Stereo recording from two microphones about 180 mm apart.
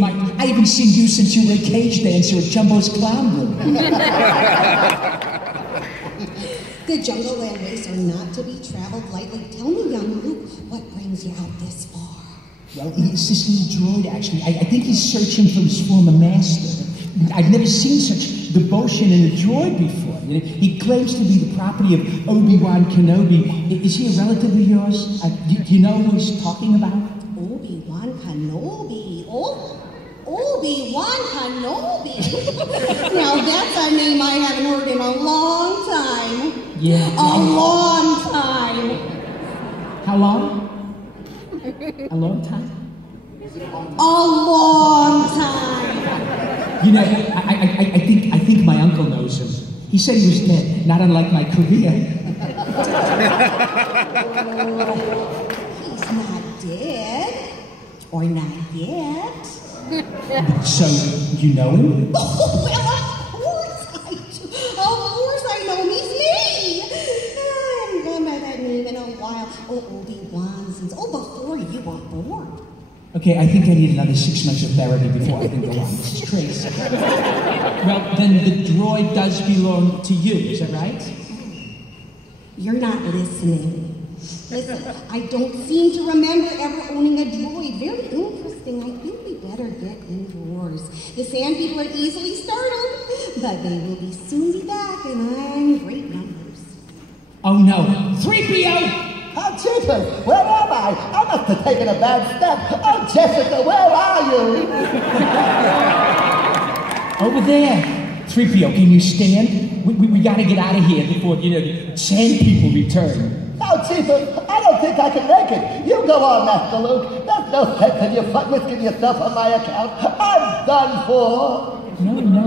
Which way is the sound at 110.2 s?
25° left (ahead or behind).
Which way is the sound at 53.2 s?
60° right (ahead or behind).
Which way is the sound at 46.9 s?
20° left (ahead or behind).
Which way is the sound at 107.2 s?
25° left (ahead or behind).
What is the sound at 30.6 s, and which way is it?
Speech, 25° left (ahead or behind).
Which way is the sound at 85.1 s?
20° left (ahead or behind).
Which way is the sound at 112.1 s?
25° left (ahead or behind).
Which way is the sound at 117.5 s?
25° left (ahead or behind).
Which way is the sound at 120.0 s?
25° left (ahead or behind).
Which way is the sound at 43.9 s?
25° left (ahead or behind).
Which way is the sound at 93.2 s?
20° left (ahead or behind).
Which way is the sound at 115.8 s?
25° left (ahead or behind).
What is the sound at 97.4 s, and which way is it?
A woman's voice, 20° left (ahead or behind).